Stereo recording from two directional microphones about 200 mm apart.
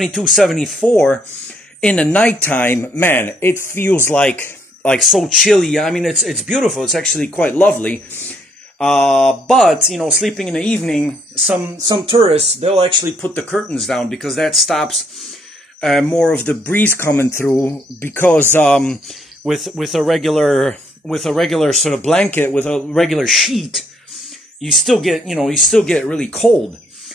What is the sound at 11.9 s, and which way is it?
Speech, 25° right (ahead or behind).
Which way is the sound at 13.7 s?
5° left (ahead or behind).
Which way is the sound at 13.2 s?
5° left (ahead or behind).